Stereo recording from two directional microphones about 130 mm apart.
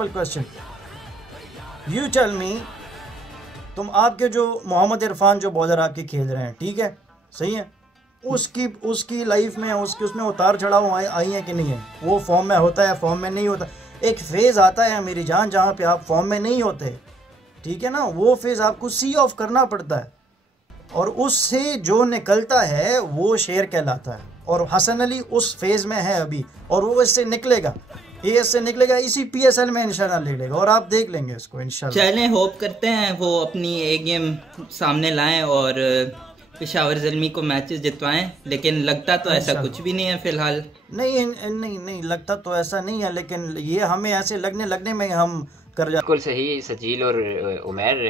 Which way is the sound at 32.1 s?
Centre (ahead or behind).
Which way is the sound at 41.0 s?
15° left (ahead or behind).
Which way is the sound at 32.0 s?
Centre (ahead or behind).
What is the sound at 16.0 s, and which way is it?
Speech, 15° left (ahead or behind).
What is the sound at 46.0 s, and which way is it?
Speech, 25° right (ahead or behind).